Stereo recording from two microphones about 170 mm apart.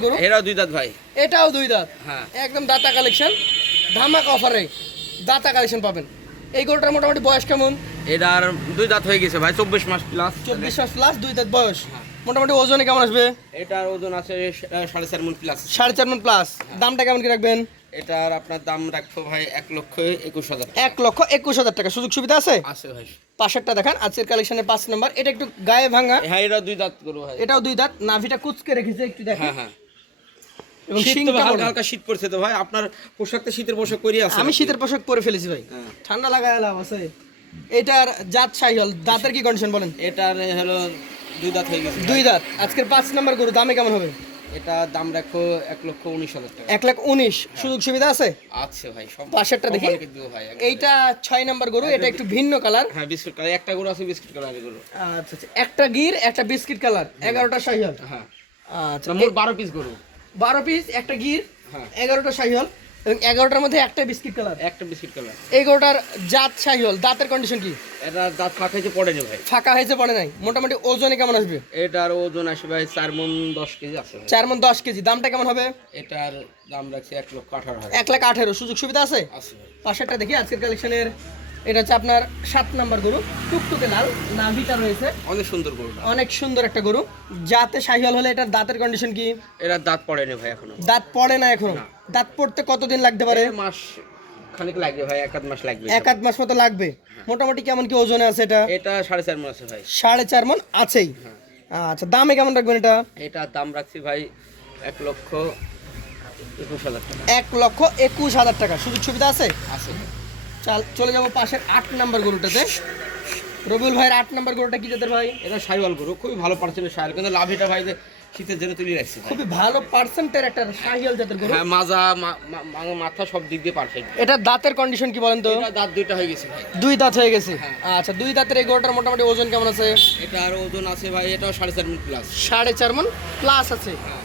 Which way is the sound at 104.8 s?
60° left (ahead or behind).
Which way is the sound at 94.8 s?
45° left (ahead or behind).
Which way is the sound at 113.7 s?
65° left (ahead or behind).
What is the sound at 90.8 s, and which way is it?
Speech, 70° left (ahead or behind).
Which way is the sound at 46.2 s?
70° left (ahead or behind).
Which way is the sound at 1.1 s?
65° left (ahead or behind).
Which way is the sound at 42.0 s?
70° left (ahead or behind).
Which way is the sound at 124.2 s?
45° left (ahead or behind).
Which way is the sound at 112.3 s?
85° left.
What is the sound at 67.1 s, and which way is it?
A man's voice, 60° left (ahead or behind).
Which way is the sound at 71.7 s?
35° left (ahead or behind).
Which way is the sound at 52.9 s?
50° left (ahead or behind).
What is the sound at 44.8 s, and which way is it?
Speech, 65° left (ahead or behind).